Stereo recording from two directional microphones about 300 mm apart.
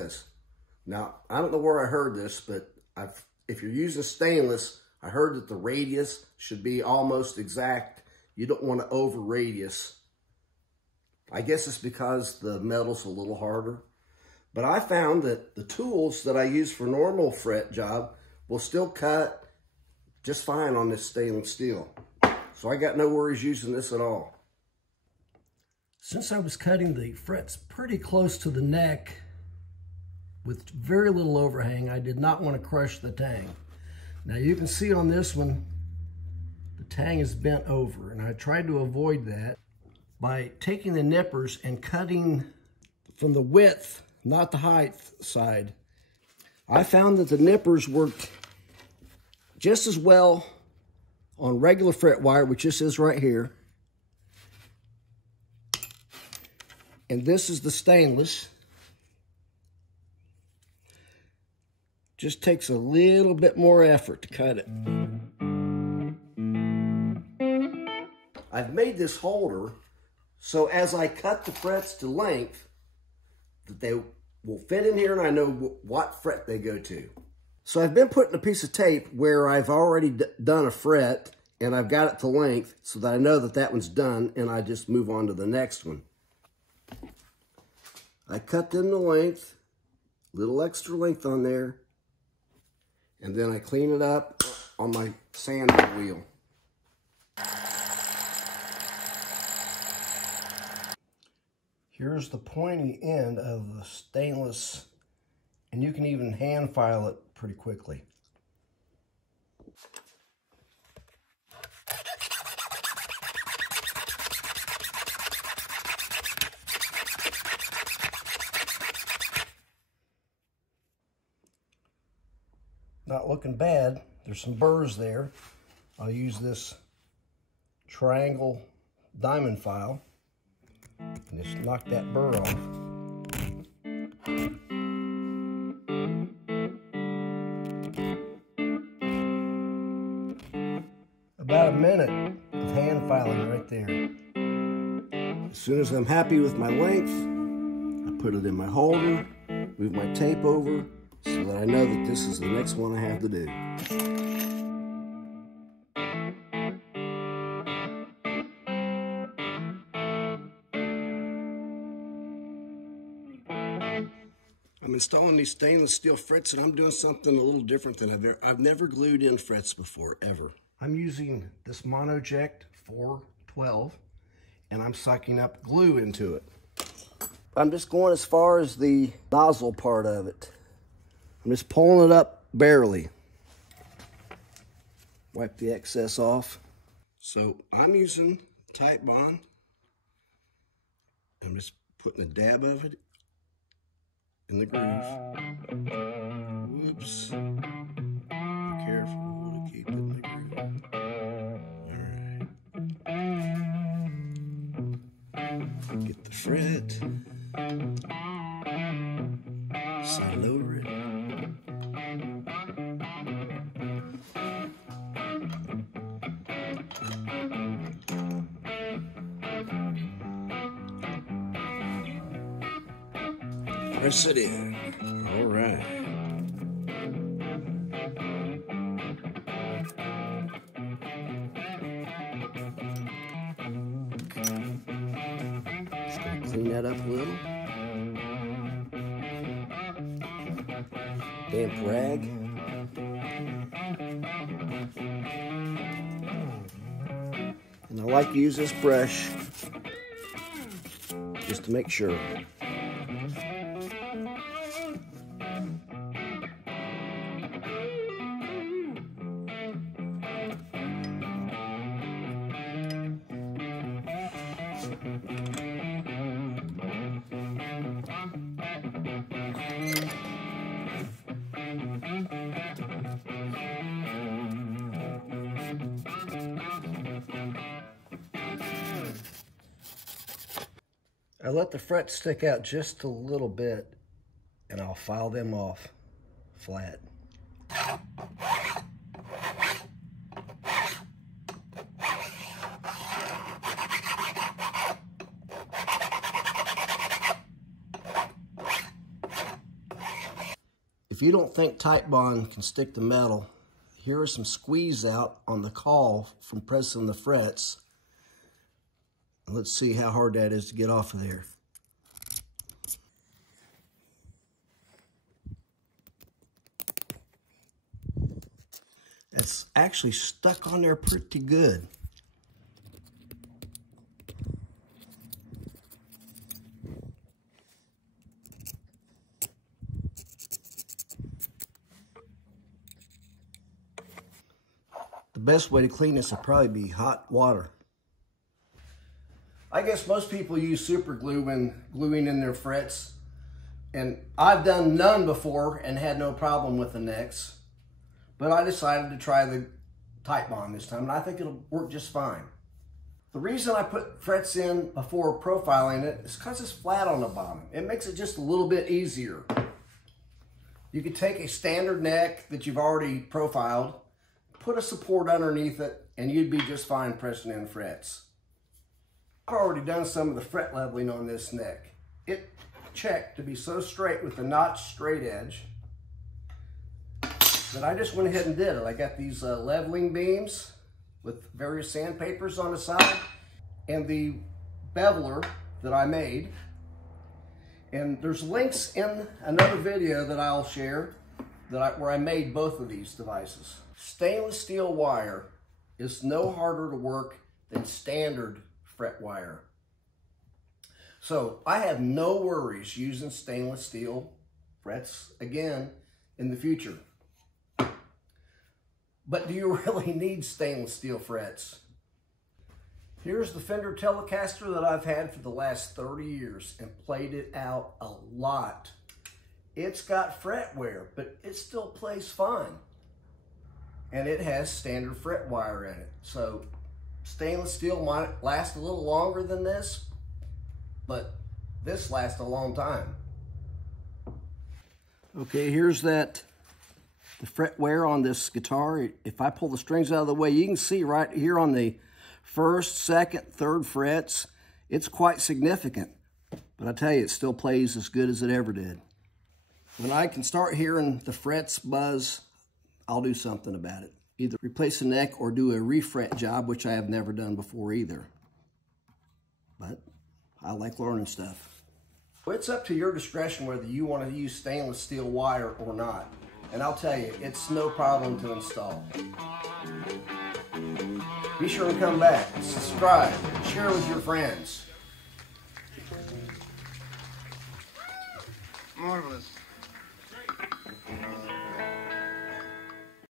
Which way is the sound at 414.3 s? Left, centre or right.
Centre.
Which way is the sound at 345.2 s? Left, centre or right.
Centre.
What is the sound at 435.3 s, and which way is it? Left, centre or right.
Speech, centre.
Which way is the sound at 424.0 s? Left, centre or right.
Centre.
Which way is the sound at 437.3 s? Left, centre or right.
Centre.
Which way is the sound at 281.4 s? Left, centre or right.
Centre.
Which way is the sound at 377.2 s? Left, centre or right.
Centre.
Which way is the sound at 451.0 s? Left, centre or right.
Centre.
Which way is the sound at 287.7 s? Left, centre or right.
Centre.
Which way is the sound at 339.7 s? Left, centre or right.
Centre.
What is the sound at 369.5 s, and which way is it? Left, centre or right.
Speech, centre.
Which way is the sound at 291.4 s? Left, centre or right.
Centre.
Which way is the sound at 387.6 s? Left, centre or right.
Centre.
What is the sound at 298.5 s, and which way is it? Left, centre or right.
Filing, centre.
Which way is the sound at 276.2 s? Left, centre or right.
Centre.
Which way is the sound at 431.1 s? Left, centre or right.
Centre.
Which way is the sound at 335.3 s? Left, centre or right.
Right.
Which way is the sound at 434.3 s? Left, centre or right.
Centre.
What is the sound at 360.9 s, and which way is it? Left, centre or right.
Speech, centre.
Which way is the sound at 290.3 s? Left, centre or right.
Centre.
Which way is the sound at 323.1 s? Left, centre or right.
Centre.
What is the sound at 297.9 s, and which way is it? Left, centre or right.
Dishes, centre.